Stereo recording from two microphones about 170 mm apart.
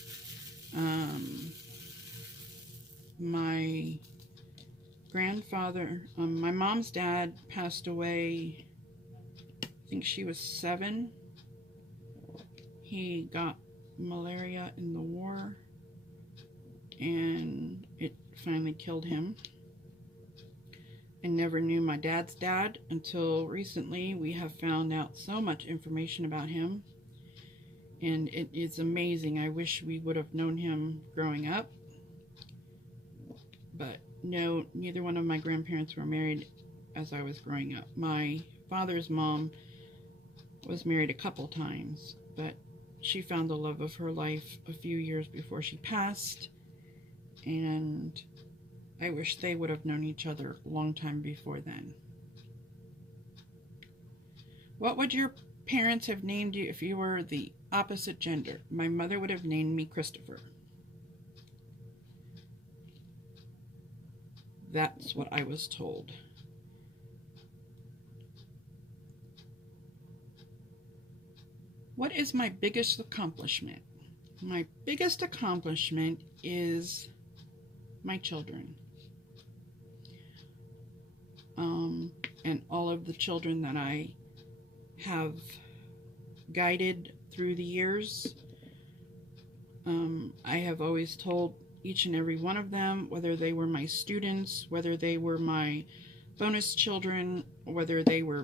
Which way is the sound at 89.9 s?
60° right (ahead or behind).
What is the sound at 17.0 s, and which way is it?
Speech, 55° right (ahead or behind).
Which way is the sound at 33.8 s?
60° right (ahead or behind).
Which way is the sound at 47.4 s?
60° right (ahead or behind).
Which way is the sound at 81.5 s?
60° right (ahead or behind).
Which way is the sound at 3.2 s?
60° right (ahead or behind).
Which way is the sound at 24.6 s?
55° right (ahead or behind).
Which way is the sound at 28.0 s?
55° right (ahead or behind).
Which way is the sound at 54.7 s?
55° right (ahead or behind).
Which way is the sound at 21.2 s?
60° right (ahead or behind).